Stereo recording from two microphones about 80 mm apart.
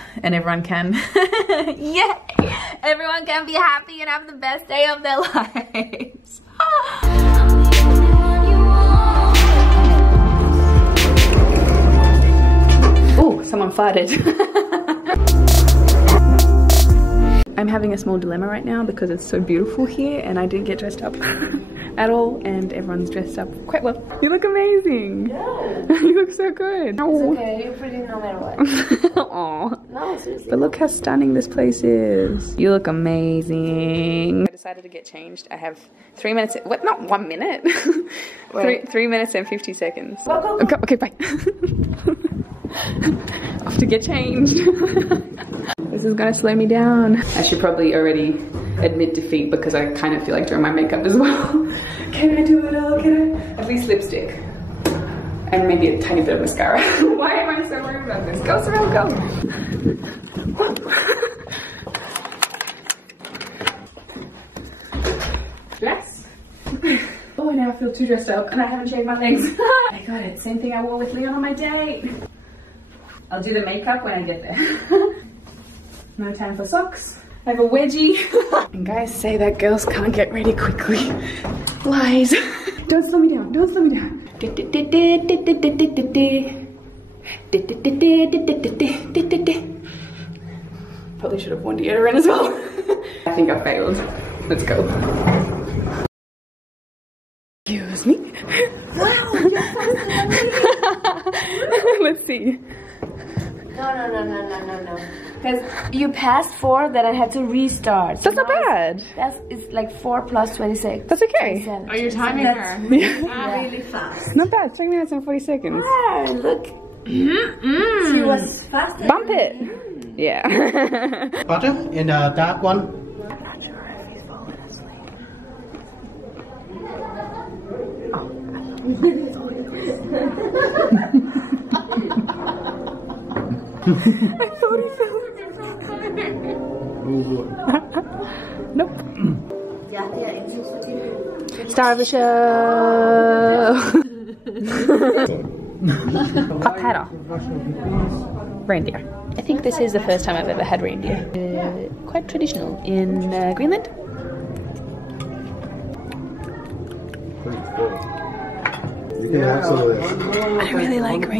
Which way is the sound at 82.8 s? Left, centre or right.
Right.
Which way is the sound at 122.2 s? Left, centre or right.
Centre.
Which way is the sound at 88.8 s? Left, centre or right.
Centre.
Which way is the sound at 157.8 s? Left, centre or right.
Right.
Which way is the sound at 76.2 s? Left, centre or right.
Right.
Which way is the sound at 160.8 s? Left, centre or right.
Centre.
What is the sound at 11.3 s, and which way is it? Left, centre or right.
Music, left.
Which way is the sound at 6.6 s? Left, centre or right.
Centre.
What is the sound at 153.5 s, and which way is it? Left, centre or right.
A woman's voice, centre.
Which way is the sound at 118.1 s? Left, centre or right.
Left.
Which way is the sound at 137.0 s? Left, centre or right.
Right.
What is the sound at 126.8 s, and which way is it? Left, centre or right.
Chatter, right.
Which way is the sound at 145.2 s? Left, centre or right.
Left.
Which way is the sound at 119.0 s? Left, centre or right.
Right.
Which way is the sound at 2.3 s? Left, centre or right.
Centre.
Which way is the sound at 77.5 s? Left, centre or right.
Right.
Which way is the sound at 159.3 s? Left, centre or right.
Left.